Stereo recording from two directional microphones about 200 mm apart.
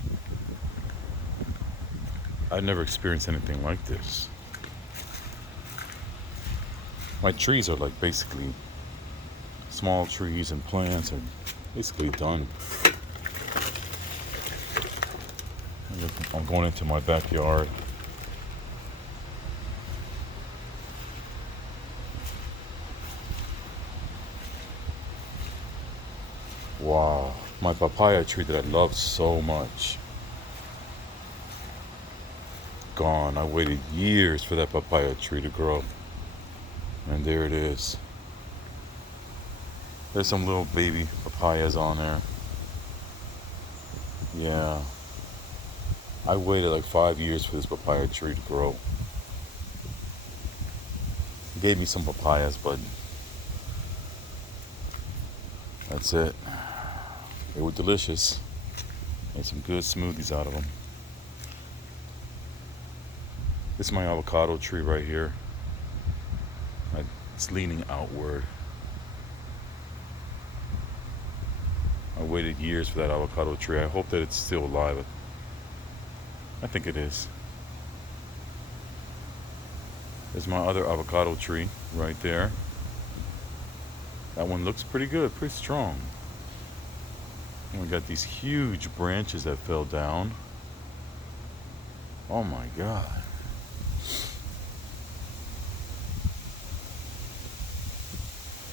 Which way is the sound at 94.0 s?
20° right (ahead or behind).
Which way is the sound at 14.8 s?
55° left (ahead or behind).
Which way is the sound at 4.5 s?
50° left (ahead or behind).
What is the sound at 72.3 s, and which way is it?
Speech, 5° right (ahead or behind).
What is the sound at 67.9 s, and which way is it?
Speech, 5° left (ahead or behind).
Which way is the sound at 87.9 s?
10° right (ahead or behind).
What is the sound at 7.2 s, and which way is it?
Speech, 25° right (ahead or behind).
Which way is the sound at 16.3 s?
25° right (ahead or behind).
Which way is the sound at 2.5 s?
10° right (ahead or behind).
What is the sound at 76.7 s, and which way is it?
Speech, 10° right (ahead or behind).